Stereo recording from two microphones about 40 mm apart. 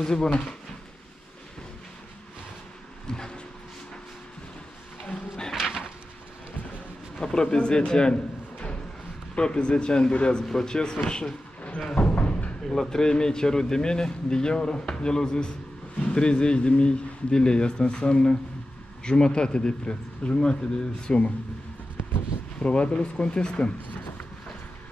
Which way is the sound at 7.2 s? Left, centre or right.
Left.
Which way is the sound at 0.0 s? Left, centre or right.
Centre.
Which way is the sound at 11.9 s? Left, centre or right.
Left.